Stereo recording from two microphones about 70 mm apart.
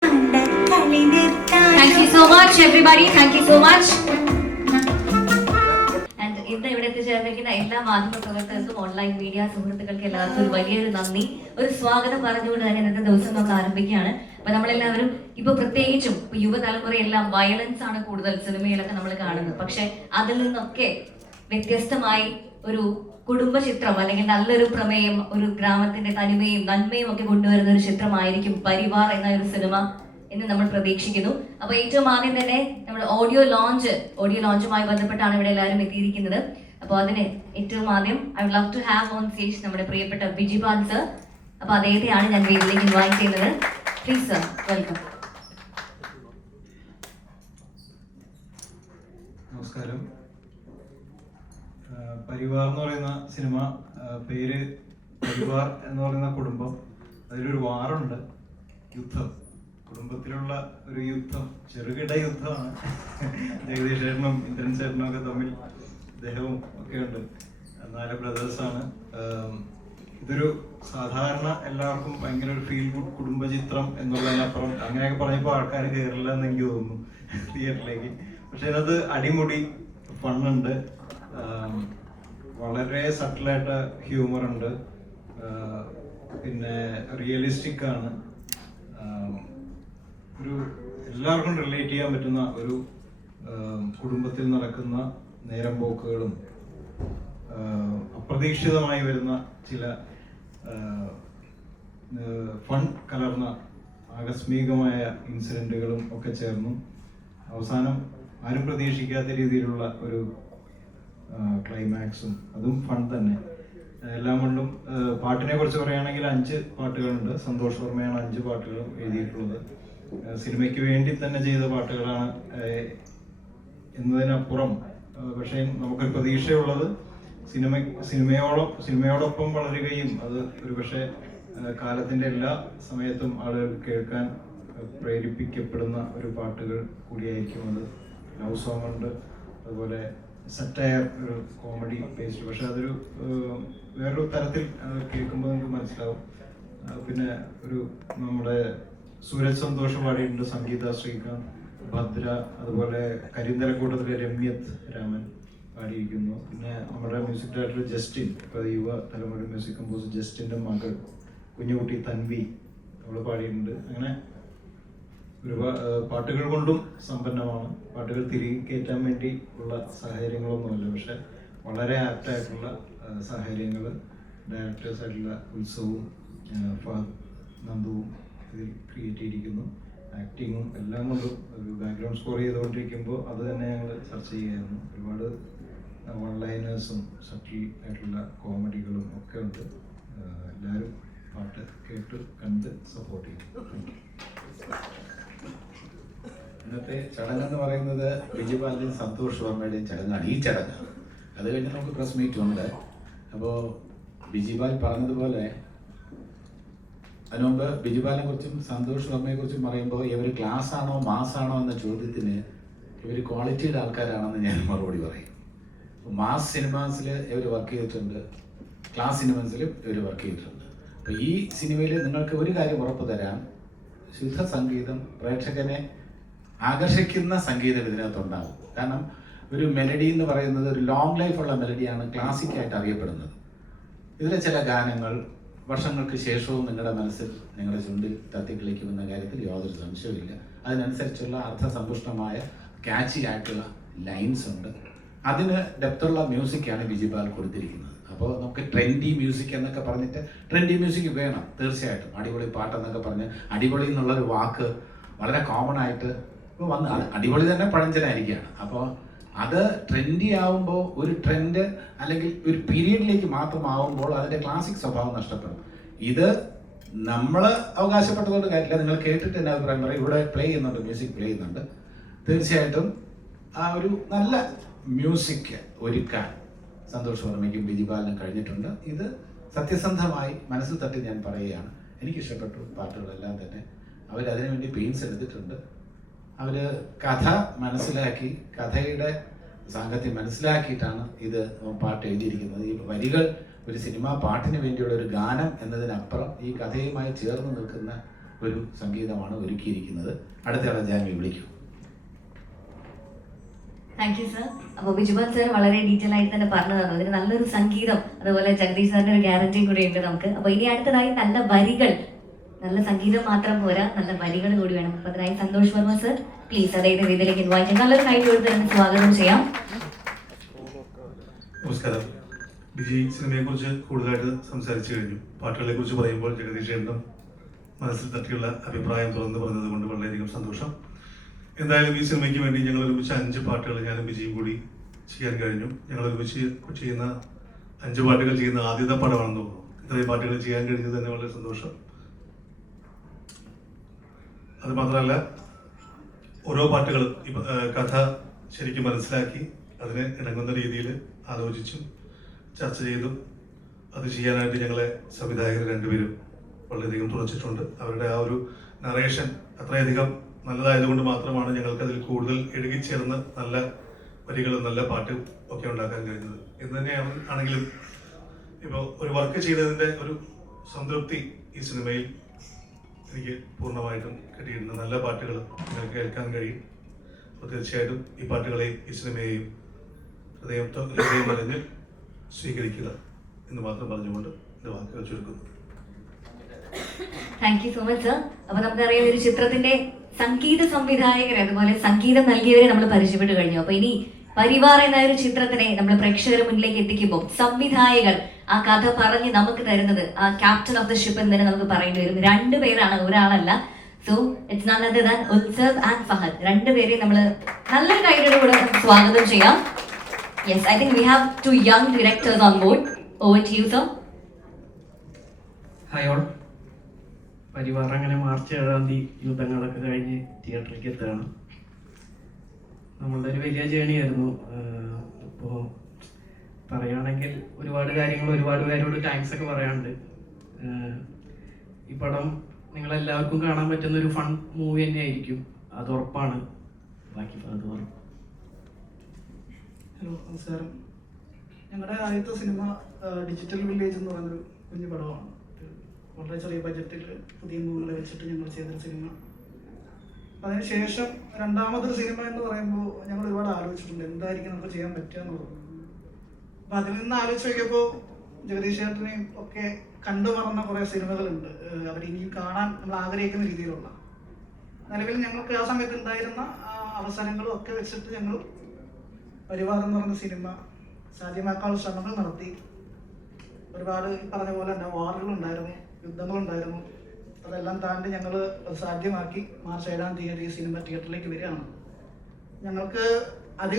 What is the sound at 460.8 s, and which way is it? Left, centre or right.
Speech, right.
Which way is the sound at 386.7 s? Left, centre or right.
Centre.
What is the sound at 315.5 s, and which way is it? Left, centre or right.
A woman's voice, right.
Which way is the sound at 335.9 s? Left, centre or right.
Right.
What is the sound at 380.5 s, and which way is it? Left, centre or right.
A woman's voice, right.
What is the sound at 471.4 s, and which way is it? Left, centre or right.
Speech, right.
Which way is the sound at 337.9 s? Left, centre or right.
Right.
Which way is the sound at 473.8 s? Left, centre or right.
Right.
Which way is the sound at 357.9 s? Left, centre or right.
Right.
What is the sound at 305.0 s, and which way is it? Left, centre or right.
A woman's voice, right.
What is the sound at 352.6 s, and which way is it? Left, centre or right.
A man's voice, right.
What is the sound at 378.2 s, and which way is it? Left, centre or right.
A man's voice, right.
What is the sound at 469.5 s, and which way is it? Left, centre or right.
Speech, right.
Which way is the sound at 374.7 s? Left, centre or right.
Right.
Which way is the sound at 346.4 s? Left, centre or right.
Right.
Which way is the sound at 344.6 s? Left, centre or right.
Right.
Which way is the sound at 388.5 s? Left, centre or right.
Right.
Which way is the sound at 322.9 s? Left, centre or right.
Right.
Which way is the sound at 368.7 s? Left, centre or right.
Right.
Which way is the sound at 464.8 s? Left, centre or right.
Right.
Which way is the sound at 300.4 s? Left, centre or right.
Right.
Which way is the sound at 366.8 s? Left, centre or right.
Right.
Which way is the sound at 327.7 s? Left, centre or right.
Right.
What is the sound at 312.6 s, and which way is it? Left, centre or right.
A woman's voice, right.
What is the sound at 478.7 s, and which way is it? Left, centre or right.
Speech, right.